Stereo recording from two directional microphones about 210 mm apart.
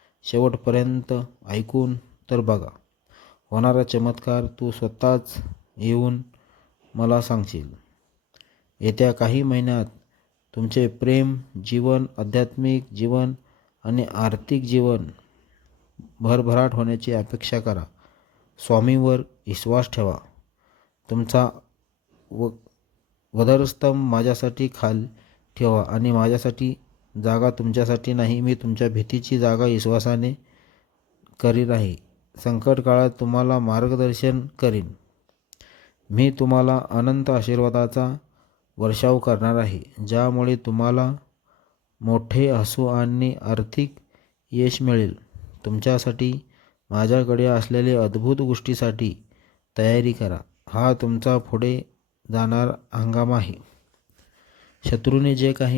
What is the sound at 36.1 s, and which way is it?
Speech, 40° left (ahead or behind).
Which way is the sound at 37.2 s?
40° left (ahead or behind).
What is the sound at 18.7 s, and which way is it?
Speech, 40° left (ahead or behind).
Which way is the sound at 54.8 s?
40° left (ahead or behind).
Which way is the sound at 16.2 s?
40° left (ahead or behind).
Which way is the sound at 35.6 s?
40° left (ahead or behind).